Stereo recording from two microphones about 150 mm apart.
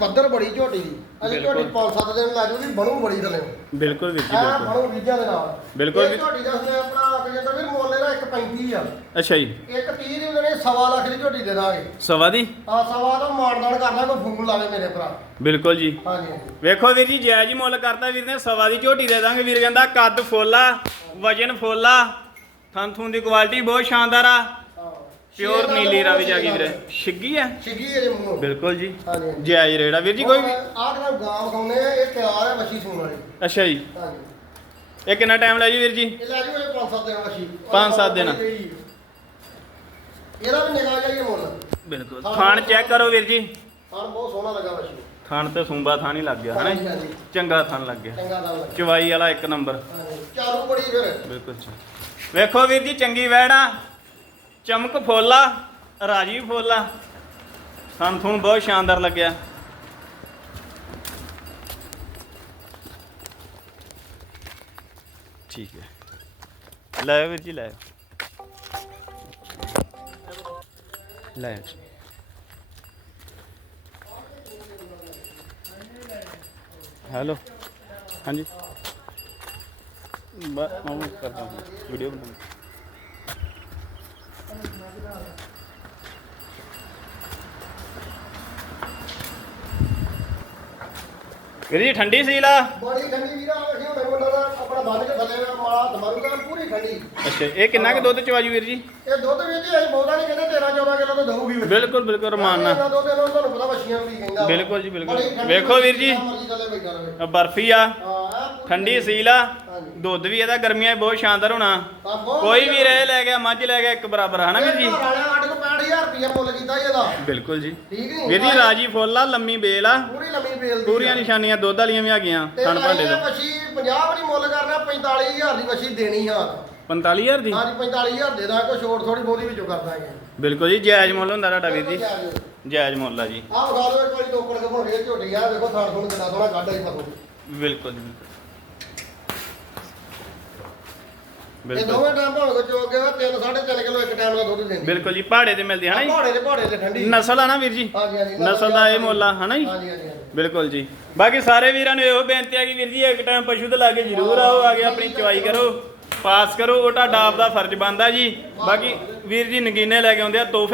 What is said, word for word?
ਪੱਧਰ ਬੜੀ ਝੋਟੀ ਦੀ ਅਜੇ ਝੋਟੀ ਪੰਜ ਸੱਤ ਦਿਨ ਲੱਗ ਜੂਗੀ ਬਣੂ ਬੜੀ ਥੱਲੇ ਬਿਲਕੁਲ ਵੀਰ ਜੀ ਬਿਲਕੁਲ ਬਣੂ ਰੀਜਾਂ ਦੇ ਨਾਲ ਬਿਲਕੁਲ ਇਹ ਝੋਟੀ ਦਾ ਸਨੇ ਆਪਣਾ ਅਗੇ ਤਾਂ ਵੀ ਮੁੱਲ ਇਹਦਾ ਇੱਕ ਪੈਂਤੀ ਆ ਅੱਛਾ ਜੀ ਇੱਕ ਤੀਹ ਦੀ ਉਹਨੇ ਸਵਾ ਲੱਖ ਦੀ ਝੋਟੀ ਦੇ ਦਾਂਗੇ ਸਵਾ ਦੀ ਆ ਸਵਾ ਦਾ ਮਾਨਦਾਨ ਕਰਨਾ ਕੋਈ ਫੋਨ ਲਾਵੇ ਮੇਰੇ ਭਰਾ ਬਿਲਕੁਲ ਜੀ ਹਾਂਜੀ ਵੇਖੋ ਵੀਰ ਜੀ ਜਾਇਜ਼ ਹੀ ਮੁੱਲ ਕਰਤਾ ਵੀਰ ਨੇ ਸਵਾ ਦੀ ਝੋਟੀ ਦੇ ਦਾਂਗੇ ਵੀਰ ਕਹਿੰਦਾ ਕੱਦ ਫੁੱਲਾ ਵਜਨ ਫੁੱਲਾ ਥਣ ਥੂਨ ਦੀ ਕੁਆਲਿਟੀ ਬਹੁਤ ਸ਼ਾਨਦਾਰ ਆ प्योर नीली रावी जागी ਵੀਰੇ ਛਿੱਗੀ ਹੈ ਛਿੱਗੀ ਹੈ ਜੀ ਮੂੰਹ ਬਿਲਕੁਲ ਜੀ ਹਾਂਜੀ ਜਾਇਜ਼ ਰੇੜਾ ਵੀਰ ਜੀ ਕੋਈ ਆਹ ਕਿਹੜਾ ਗਾਂ ਖਾਉਨੇ ਆ ਇਹ ਤਿਆਰ ਹੈ ਵੱਛੀ ਸੂਣ ਵਾਲੀ ਅੱਛਾ ਜੀ ਹਾਂਜੀ ਇਹ ਕਿੰਨਾ ਟਾਈਮ ਲੈ ਜੀ ਵੀਰ ਜੀ ਇਹ ਲੈ ਜੂ ਪੰਜ ਸੱਤ ਦਿਨ ਵੱਛੀ ਪੰਜ ਸੱਤ ਦਿਨ ਇਹਦਾ ਵੀ ਨਿਗਾਹ ਜਾਈਏ ਮੁੱਲ ਬਿਲਕੁਲ ਥਾਣ ਚੈੱਕ ਕਰੋ ਵੀਰ ਜੀ ਥਾਣ ਬਹੁਤ ਸੋਹਣਾ ਲੱਗਾ ਵੱਛੀ ਥਾਣ ਤੇ ਸੁੰਬਾ ਥਾਣ ਹੀ ਲੱਗ ਗਿਆ ਹੈ ਨਾ ਚੰਗਾ ਥਾਣ ਲੱਗ ਗਿਆ ਚੰਗਾ ਥਾਣ ਚਵਾਈ ਵਾਲਾ ਇੱਕ ਨੰਬਰ ਚਾਰੂ ਬੜੀ ਫਿਰ ਬਿਲਕੁਲ ਵੇਖੋ ਵੀਰ ਜੀ ਚੰਗੀ ਵੈੜਾ ਚਮਕ ਫੋਲਾ ਰਾਜੀ ਫੋਲਾ ਥਣ ਥੂਣ ਬਹੁਤ ਸ਼ਾਨਦਾਰ ਲੱਗਿਆ ਠੀਕ ਹੈ ਲੈ ਵੀਰ ਜੀ ਲੈ ਲੈ हेलो हाँ जी बस मैं करता हूँ वीडियो बना ਵੀਰ ਜੀ ਠੰਡੀ ਸੀਲ ਆ ਬੜੀ ਠੰਡੀ ਵੀਰਾ ਅਸੀਂ ਹੁਣ ਬੋਲਦਾ ਆਪਣਾ ਬੰਦ ਕੇ ਥੱਲੇ ਮਾਲਾ ਦਮਾਰੂਗਾ ਪੂਰੀ ਠੰਡੀ ਅੱਛਾ ਇਹ ਕਿੰਨਾ ਕਿ ਦੁੱਧ ਚਵਾਜੂ ਵੀਰ ਜੀ ਇਹ ਦੁੱਧ ਵੀਰ ਜੀ ਅਸੀਂ ਬਹੁਤਾ ਨਹੀਂ ਕਹਿੰਦੇ ਤੇਰਾਂ ਚੌਦਾਂ ਕਿਲੋ ਤਾਂ ਦਊਗੀ ਬਿਲਕੁਲ ਬਿਲਕੁਲ ਰਮਾਨਾ ਦੁੱਧ ਇਹਨਾਂ ਤੁਹਾਨੂੰ ਪਤਾ ਵੱਛੀਆਂ ਵੀ ਕਹਿੰਦਾ ਬਿਲਕੁਲ ਜੀ ਬਿਲਕੁਲ ਵੇਖੋ ਵੀਰ ਜੀ ਬਰਫੀ ਆ ਠੰਡੀ ਸੀਲ ਆ ਦੁੱਧ ਵੀ ਇਹਦਾ ਗਰਮੀਆਂ ਬਹੁਤ ਸ਼ਾਨਦਾਰ ਹੋਣਾ ਕੋਈ ਵੀ ਰਹਿ ਲੈ ਗਿਆ ਮੱਝ ਲੈ ਗਿਆ ਇੱਕ ਬਰਾਬਰ ਹੈ ਨਾ ਵੀਰ ਜੀ ਪੈਂਹਠ ਹਜ਼ਾਰ ਰੁਪਏ ਮੁੱਲ ਕੀਤਾ ਇਹਦਾ ਬਿਲਕੁਲ ਜੀ ਠੀਕ ਨਹੀਂ ਵੀਰ ਜੀ ਰਾਜੀ ਫੁੱਲ ਆ ਲੰਮੀ ਬੇਲ ਆ ਪੂਰੀ ਲੰਮੀ ਬੇਲ ਪੂਰੀਆਂ ਨਿਸ਼ਾਨੀਆਂ ਦੁੱਧ ਵਾਲੀਆਂ ਵੀ ਆ ਗਈਆਂ ਥਣ ਭਾਂਡੇ ਦਾ ਵੱਛੀ ਪੰਜਾਹ ਵਾਲੀ ਮੁੱਲ ਕਰਨਾ ਪੈਂਤਾਲੀ ਹਜ਼ਾਰ ਦੀ ਵੱਛੀ ਦੇਣੀ ਆ ਪੰਤਾਲੀ ਹਜ਼ਾਰ ਦੀ ਹਾਂਜੀ ਪੈਂਤਾਲੀ ਹਜ਼ਾਰ ਦੇ ਦਾਂ ਕੋਈ ਛੋਟ ਥੋੜੀ ਬਹੁਤੀ ਵਿੱਚੋਂ ਕਰ ਦਾਂਗੇ ਬਿਲਕੁਲ ਜੀ ਜਾਇਜ਼ ਮੁੱਲ ਹੁੰਦਾ ਤੁਹਾਡਾ ਵੀਰ ਜੀ ਜਾਇਜ਼ ਮੁੱਲ ਆ ਜੀ ਆਹ ਵਿਖਾ ਦਿਓ ਇੱਕ ਵਾਰੀ ਟੋਕੜ ਕੇ ਭੁਣ ਕੇ ਝੋਟੀ ਆ ਵੇਖੋ ਥਣ ਥਣ ਕਿੰਨਾ ਸੋਹਣਾ ਕੱਢ ਆਈ ਫਸੂ ਬਿਲਕੁਲ ਜੀ ਇਹ ਦੋਵੇਂ ਟਾਈਮ ਭਾਵੇਂ ਕੋ ਚੋਕ ਗਿਆ ਤਿੰਨ ਸਾਢੇ ਤਿੰਨ ਕਿਲੋ ਇੱਕ ਟਾਈਮ ਦਾ ਦੁੱਧ ਦਿੰਦੀ ਬਿਲਕੁਲ ਜੀ ਪਹਾੜੇ ਤੇ ਮਿਲਦੀ ਹੈ ਨਾ ਜੀ ਪਹਾੜੇ ਤੇ ਪਹਾੜੇ ਤੇ ਠੰਡੀ ਨਸਲ ਆ ਨਾ ਵੀਰ ਜੀ ਹਾਂਜੀ ਹਾਂਜੀ ਨਸਲ ਦਾ ਇਹ ਮੁੱਲ ਆ ਹਨਾ ਜੀ ਹਾਂਜੀ ਹਾਂਜੀ ਬਿਲਕੁਲ ਜੀ ਬਾਕੀ ਸਾਰੇ ਵੀਰਾਂ ਨੂੰ ਇਹੋ ਬੇਨਤੀ ਆ ਕਿ ਵੀਰ ਜੀ ਇੱਕ ਟਾਈਮ ਪਸ਼ੂ ਤੇ ਲਾ ਕੇ ਜ਼ਰੂਰ ਆਓ ਆ ਕੇ ਆਪਣੀ ਚਵਾਈ ਕਰੋ ਪਾਸ ਕਰੋ ਉਹ ਤੁਹਾਡਾ ਆਪ ਦਾ ਫਰਜ਼ ਬਣਦਾ ਜੀ ਬਾਕੀ ਵੀਰ ਜੀ ਨਗੀਨੇ ਲੈ ਕੇ ਆਉਂਦੇ ਆ ਤੋਹਫੇ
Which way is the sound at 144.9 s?
10° right (ahead or behind).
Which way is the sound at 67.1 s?
Centre (ahead or behind).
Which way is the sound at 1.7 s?
35° left (ahead or behind).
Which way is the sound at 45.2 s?
10° right (ahead or behind).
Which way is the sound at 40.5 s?
35° right (ahead or behind).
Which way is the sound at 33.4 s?
10° left (ahead or behind).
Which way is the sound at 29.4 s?
5° left (ahead or behind).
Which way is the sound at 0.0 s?
90° left.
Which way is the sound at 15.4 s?
10° left (ahead or behind).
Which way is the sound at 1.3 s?
20° left (ahead or behind).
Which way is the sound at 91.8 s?
Centre (ahead or behind).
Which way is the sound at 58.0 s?
5° left (ahead or behind).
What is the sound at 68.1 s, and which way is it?
Music, 15° right (ahead or behind).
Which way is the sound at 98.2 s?
Centre (ahead or behind).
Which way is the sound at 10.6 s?
15° left (ahead or behind).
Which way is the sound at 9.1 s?
40° left (ahead or behind).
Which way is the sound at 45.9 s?
10° right (ahead or behind).